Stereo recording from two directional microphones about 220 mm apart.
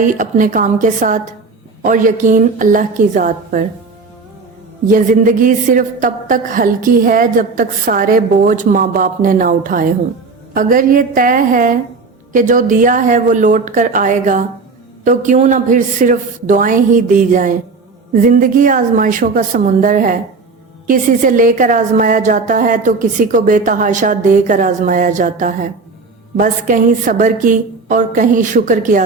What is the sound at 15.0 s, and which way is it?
A woman's voice, 35° right (ahead or behind).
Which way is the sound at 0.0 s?
35° right (ahead or behind).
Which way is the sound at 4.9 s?
40° right (ahead or behind).